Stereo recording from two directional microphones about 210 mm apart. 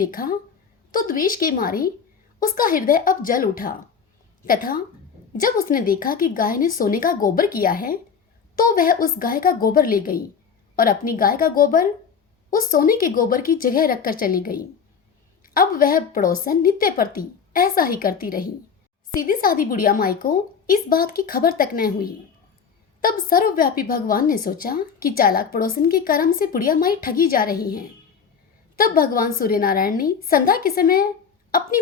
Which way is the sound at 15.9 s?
40° left (ahead or behind).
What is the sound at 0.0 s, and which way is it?
A woman's voice, 40° left (ahead or behind).